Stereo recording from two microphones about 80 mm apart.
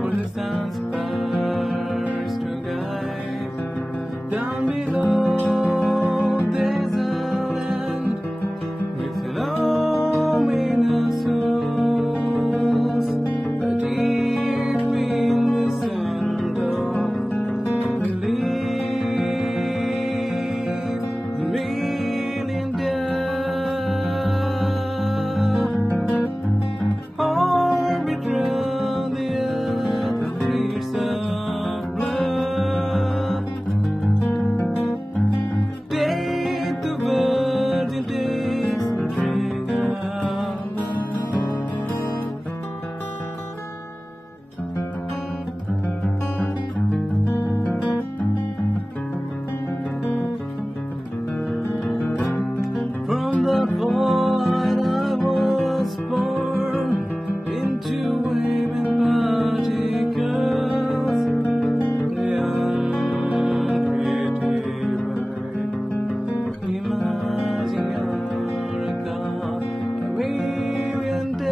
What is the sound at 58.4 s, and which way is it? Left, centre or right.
Music, centre.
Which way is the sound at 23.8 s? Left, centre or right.
Centre.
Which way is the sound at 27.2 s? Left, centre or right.
Centre.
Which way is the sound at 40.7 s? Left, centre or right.
Left.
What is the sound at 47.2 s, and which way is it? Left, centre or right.
Music, left.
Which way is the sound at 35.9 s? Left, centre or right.
Centre.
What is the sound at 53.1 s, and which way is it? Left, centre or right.
Music, centre.